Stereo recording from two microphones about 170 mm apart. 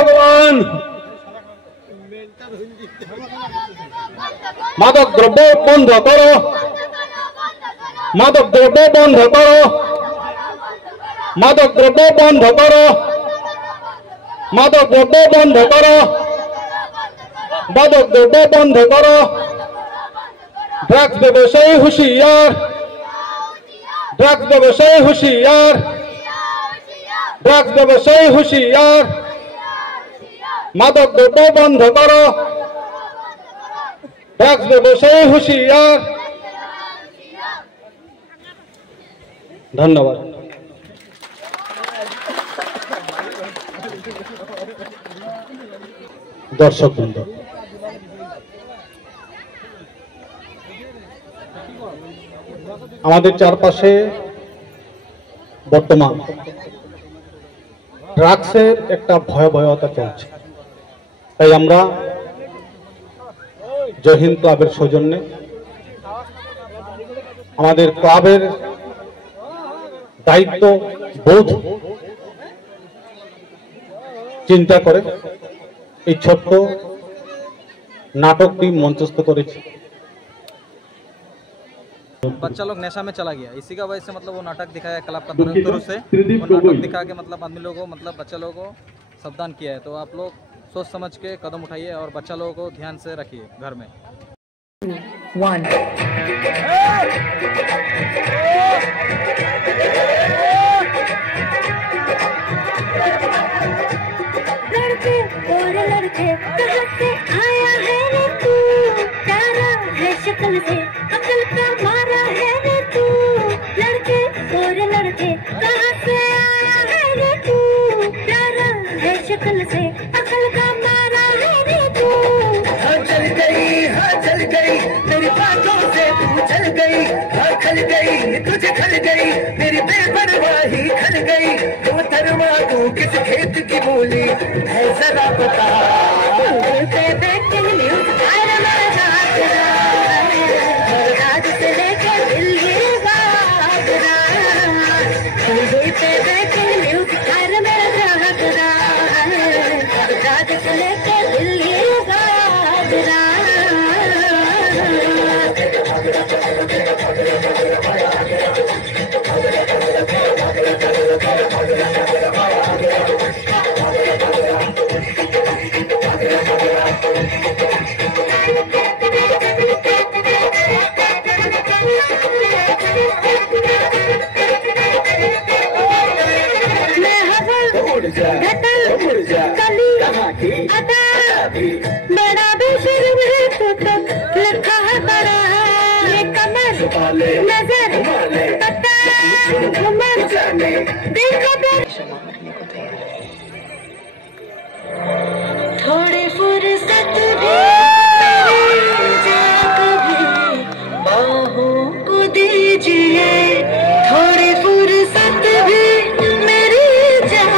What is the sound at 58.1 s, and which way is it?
A man's voice, 25° left (ahead or behind).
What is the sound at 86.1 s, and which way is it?
Speech, 80° left.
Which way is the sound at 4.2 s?
10° left (ahead or behind).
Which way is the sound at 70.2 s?
30° left (ahead or behind).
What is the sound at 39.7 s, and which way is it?
A man's voice, 40° left (ahead or behind).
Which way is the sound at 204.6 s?
35° left (ahead or behind).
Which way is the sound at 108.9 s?
75° left (ahead or behind).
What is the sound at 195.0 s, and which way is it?
Music, 40° left (ahead or behind).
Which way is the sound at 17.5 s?
35° left (ahead or behind).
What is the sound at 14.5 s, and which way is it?
A man's voice, 35° left (ahead or behind).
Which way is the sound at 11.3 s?
35° left (ahead or behind).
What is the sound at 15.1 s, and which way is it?
A man's voice, 30° left (ahead or behind).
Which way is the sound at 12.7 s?
35° left (ahead or behind).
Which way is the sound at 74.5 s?
25° left (ahead or behind).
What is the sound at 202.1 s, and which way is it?
Music, 40° left (ahead or behind).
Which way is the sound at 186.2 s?
65° left (ahead or behind).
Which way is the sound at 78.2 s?
30° left (ahead or behind).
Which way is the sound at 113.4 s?
70° left (ahead or behind).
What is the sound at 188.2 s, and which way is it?
Speech, 60° left (ahead or behind).